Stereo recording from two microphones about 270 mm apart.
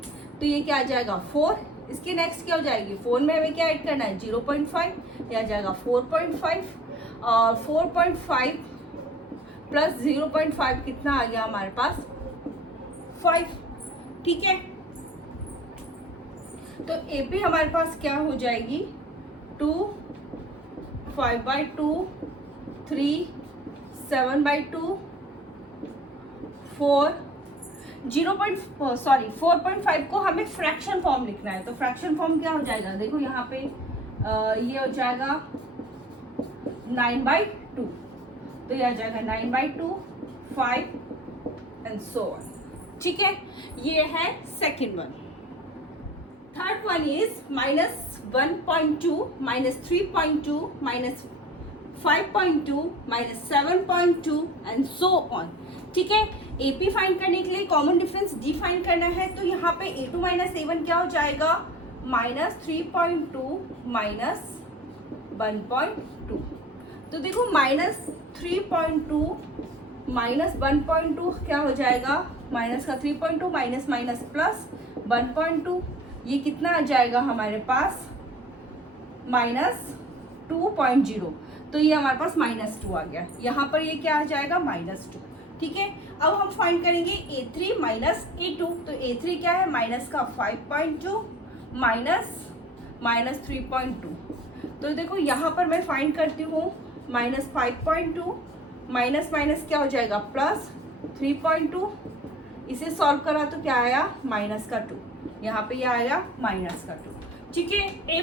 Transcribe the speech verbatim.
तो ये क्या आ जाएगा फोर। इसकी नेक्स्ट क्या हो जाएगी, फोर में हमें क्या ऐड करना है जीरो पॉइंट फाइव, ये आ जाएगा फोर पॉइंट फाइव और four point five plus zero point five कितना आ गया हमारे पास फाइव। ठीक है, तो एपी हमारे पास क्या हो जाएगी to, five by two, three, seven by two, four, zero point sorry four point five को हमें फ्रैक्शन फॉर्म लिखना है। तो फ्रैक्शन फॉर्म क्या हो जाएगा, देखो यहाँ पे आ, ये हो जाएगा नाइन बाई टू, तो ये आ जाएगा nine by two, five and so on. ठीक है, ये है second one. Third one is minus one point two, minus three point two, minus five point two, minus seven point two and so on. ठीक है, AP find करने के लिए common difference define करना है। तो यहाँ पे ए टू माइनस ए वन क्या हो जाएगा minus three point two minus one point two. तो देखो minus three point two minus one point two क्या हो जाएगा, माइनस का three point two minus minus plus one point two, ये कितना आ जाएगा हमारे पास माइनस टू पॉइंट जीरो। तो ये हमारे पास माइनस टू आ गया, यहाँ पर ये क्या आ जाएगा माइनस टू। ठीक है, अब हम फाइंड करेंगे ए थ्री माइनस ए टू। तो ए थ्री क्या है, माइनस का five point two minus minus three point two. तो देखो यहाँ पर मैं फाइंड करती हूँ minus five point two minus minus क्या हो जाएगा प्लस थ्री पॉइंट टू। इसे सॉल्व करा तो क्या आया माइनस का टू, यहाँ पे ये आया माइनस का टू। ठीक है, ए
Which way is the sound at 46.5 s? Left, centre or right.
Centre.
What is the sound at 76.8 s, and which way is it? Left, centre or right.
A woman's voice, centre.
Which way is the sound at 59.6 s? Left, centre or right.
Centre.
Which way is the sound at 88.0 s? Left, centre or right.
Centre.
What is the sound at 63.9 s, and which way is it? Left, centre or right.
A woman's voice, centre.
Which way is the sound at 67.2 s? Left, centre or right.
Centre.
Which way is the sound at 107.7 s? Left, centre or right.
Centre.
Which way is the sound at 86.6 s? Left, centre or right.
Centre.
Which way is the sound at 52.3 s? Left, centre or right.
Centre.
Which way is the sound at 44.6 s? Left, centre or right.
Left.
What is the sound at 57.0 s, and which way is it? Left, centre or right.
A woman's voice, centre.